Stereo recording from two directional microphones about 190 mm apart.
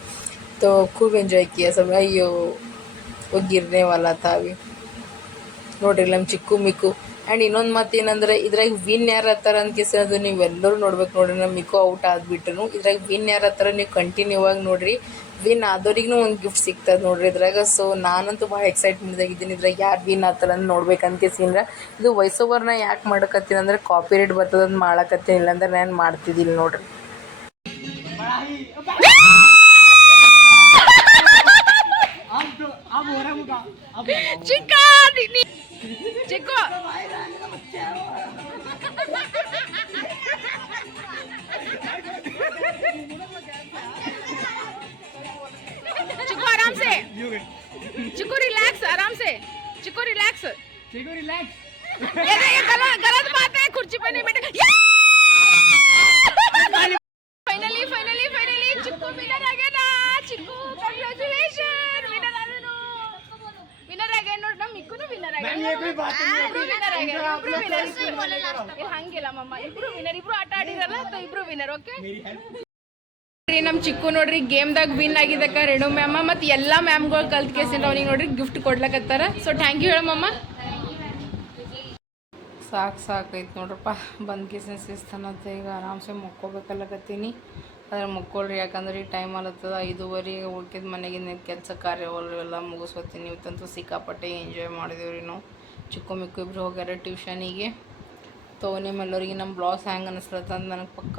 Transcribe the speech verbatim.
तो खूब एंजॉय किया सब। अयो वो गिरने वाला था अभी ನೋಡ್ರಿ ನಮ್ಮ ಚಿಕ್ಕು ಮಿಕ್ಕು ಆ್ಯಂಡ್ ಇನ್ನೊಂದು ಮಾತು ಏನಂದರೆ ಇದ್ರಾಗ ವಿನ್ ಯಾರು ಹತ್ತಾರ ಅಂತ ಕೇಸೋದು ನೀವೆಲ್ಲರೂ ನೋಡ್ಬೇಕು ನೋಡ್ರಿ. ನಮ್ಮ ಮಿಕ್ಕು ಔಟ್ ಆಗಿಬಿಟ್ರು. ಇದ್ರಾಗ ವಿನ್ ಯಾರು ಹತ್ತಾರ ನೀವು ಕಂಟಿನ್ಯೂ ಆಗಿ ನೋಡಿರಿ. ವಿನ್ ಆದವ್ರಿಗೂ ಒಂದು ಗಿಫ್ಟ್ ಸಿಗ್ತದೆ ನೋಡ್ರಿ ಇದ್ರಾಗ. ಸೊ ನಾನಂತೂ ಭಾಳ ಎಕ್ಸೈಟ್ಮೆಂಟ್ದಾಗಿದ್ದೀನಿ ಇದ್ರಾಗ ಯಾರು ವಿನ್ ಆಗ್ತಾರ ಅಂತ ನೋಡ್ಬೇಕಂತ ಕೇಸಿಂದ್ರೆ. ಇದು ವಾಯ್ಸ್ ಓವರ್ನ ಯಾಕೆ ಮಾಡಕತ್ತೀನಿ ಅಂದ್ರೆ ಕಾಪಿ ರೈಟ್ ಬರ್ತದೆ ಅಂತ ಮಾಡಕತ್ತೀನಿ, ಇಲ್ಲಾಂದ್ರೆ ನಾನು ಮಾಡ್ತಿದ್ದಿಲ್ಲ ನೋಡ್ರಿ. चिक्को चिक्को आराम से, चिक्को रिलैक्स, आराम से चिक्को रिलैक्स, चिक्को रिलैक्स। ये ये गलत गलत बात है, कुर्सी पे नहीं बैठे। फाइनली फाइनली फाइनली चिक्को विनर आ गया ना। चिक्को कांग्रेचुलेशन, विनर आ गया नो, विनर आ गया नो। ना मिक्कू नो विनर आ गया। ये कोई बात नहीं, इब्ರು विनर आ गया, इब्ರು विनर ये ಹಂಗಿಲ್ಲ ಮಮ್ಮ, ಇಬ್ರು ವಿನರ್, ಇಬ್ರು ಆಟ ಆಡಿರಲ್ಲ तो ಇಬ್ರು ವಿನರ್. ಓಕೆ ನಮ್ಮ ಚಿಕ್ಕು ನೋಡ್ರಿ ಗೇಮ್ದಾಗ ವಿನ್ ಆಗಿದ್ದಕ್ಕ ರೇಣು ಮ್ಯಾಮ ಮತ್ತು ಎಲ್ಲ ಮ್ಯಾಮ್ಗಳು ಕಲ್ತ್ ಕೇಸಿಂದ ಅವ್ನಿಗೆ ನೋಡ್ರಿ ಗಿಫ್ಟ್ ಕೊಡ್ಲಕತ್ತಾರ. ಸೊ ಥ್ಯಾಂಕ್ ಯು ಹೇಳಮ್ಮ. ಸಾಕು ಸಾಕೈತೆ ನೋಡ್ರಪ್ಪ, ಬಂದು ಕೇಸಿನ ಶಿಸ್ತನತ್ತ ಈಗ ಆರಾಮ್ಸೆ ಮುಕ್ಕೋಬೇಕಲ್ಲಕತ್ತೀನಿ. ಅದ್ರ ಮುಕ್ಕೊಳ್ರಿ, ಯಾಕಂದ್ರೆ ಈ ಟೈಮ್ ಅಲ್ಲತ್ತದ ಐದುವರೆಗೆ ಉಳ್ಕಿದ ಮನೆಗಿನ ಕೆಲಸ ಕಾರ್ಯವೆಲ್ಲ ಮುಗಿಸ್ಕೊತೀನಿ. ಇವತ್ತಂತೂ ಸಿಕ್ಕಾಪಟ್ಟೆ ಎಂಜಾಯ್ ಮಾಡಿದೀವಿ ರೀ ನಾವು. ಚಿಕ್ಕು ಮಿಕ್ಕು ಇಬ್ರು ಹೋಗ್ಯಾರ ಟ್ಯೂಷನಿಗೆ. ತೋ ನಿಮ್ಮೆಲ್ಲರಿಗೆ ನಮ್ಮ ಬ್ಲಾಗ್ಸ್ ಹ್ಯಾಂಗೆ ಅನಿಸ್ಲತ್ತ ಅಂತ ನನಗೆ ಪಕ್ಕ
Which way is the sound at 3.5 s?
15° left (ahead or behind).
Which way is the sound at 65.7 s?
5° right (ahead or behind).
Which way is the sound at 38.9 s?
60° left (ahead or behind).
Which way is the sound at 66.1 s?
20° left (ahead or behind).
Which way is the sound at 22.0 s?
25° left (ahead or behind).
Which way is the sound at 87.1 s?
10° left (ahead or behind).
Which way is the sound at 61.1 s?
Centre (ahead or behind).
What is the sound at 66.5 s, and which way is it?
A woman's voice, 5° right (ahead or behind).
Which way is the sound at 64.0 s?
10° right (ahead or behind).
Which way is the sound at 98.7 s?
10° left (ahead or behind).